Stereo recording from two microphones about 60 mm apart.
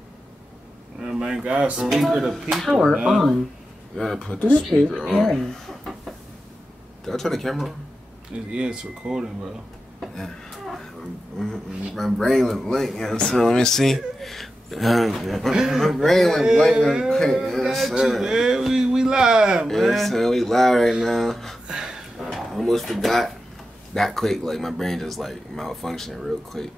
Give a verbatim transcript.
Yeah, man, got speaker to people. Power man. on. Gotta put the Bluetooth speaker on. Did I turn the camera on? It, yeah, it's recording, bro. Yeah. My brain went blank, you know what I'm saying? Let me see. My brain went blank real quick, you know what I'm saying? We, we live, man. You know what I'm saying? We live right now. I almost forgot that quick. Like, my brain just, like, malfunctioned real quick.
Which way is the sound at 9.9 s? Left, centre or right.
Centre.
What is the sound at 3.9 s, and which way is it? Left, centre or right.
Speech, centre.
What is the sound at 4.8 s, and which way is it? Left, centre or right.
Drawer open or close, centre.